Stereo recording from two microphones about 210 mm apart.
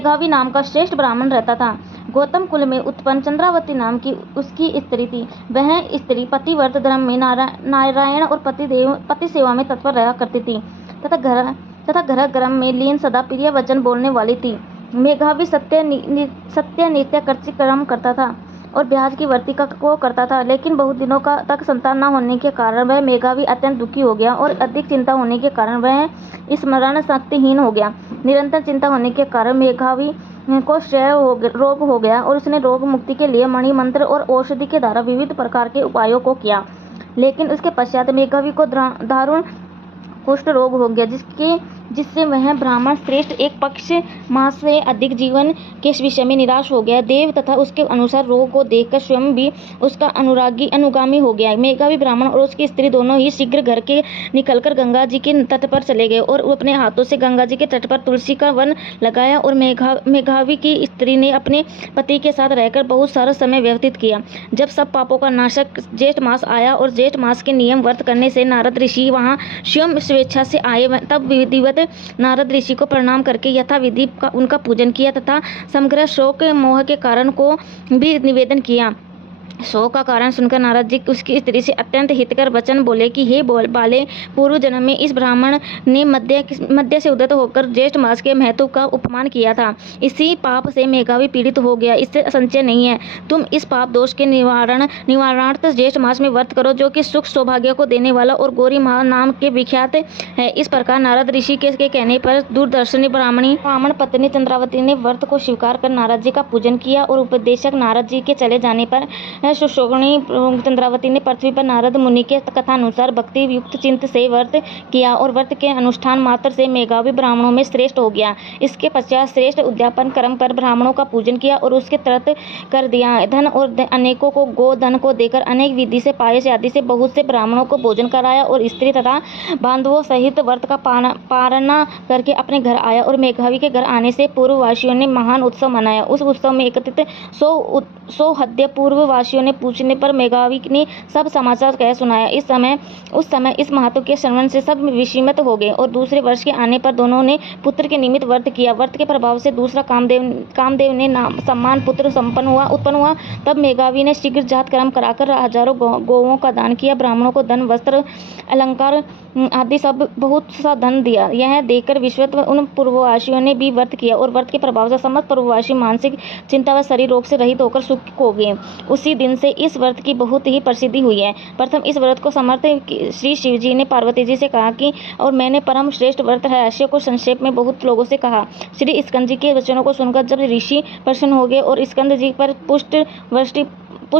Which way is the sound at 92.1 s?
50° right (ahead or behind).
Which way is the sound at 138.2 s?
35° right (ahead or behind).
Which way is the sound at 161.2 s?
35° right (ahead or behind).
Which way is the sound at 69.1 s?
50° right (ahead or behind).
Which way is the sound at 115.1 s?
35° right (ahead or behind).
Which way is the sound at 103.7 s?
35° right (ahead or behind).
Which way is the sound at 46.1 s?
35° right (ahead or behind).